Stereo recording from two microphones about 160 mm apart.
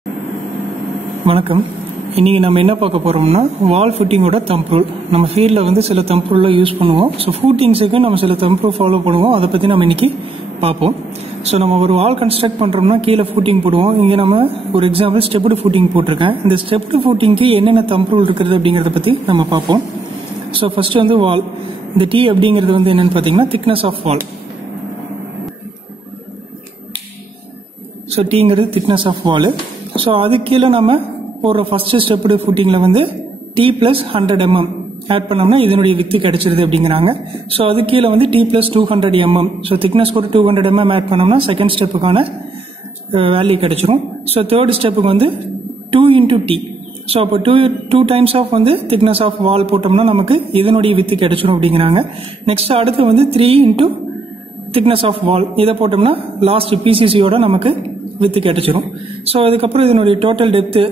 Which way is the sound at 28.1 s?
40° right (ahead or behind).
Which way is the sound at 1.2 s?
35° right (ahead or behind).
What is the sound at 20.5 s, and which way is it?
A woman's voice, 30° right (ahead or behind).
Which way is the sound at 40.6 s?
35° right (ahead or behind).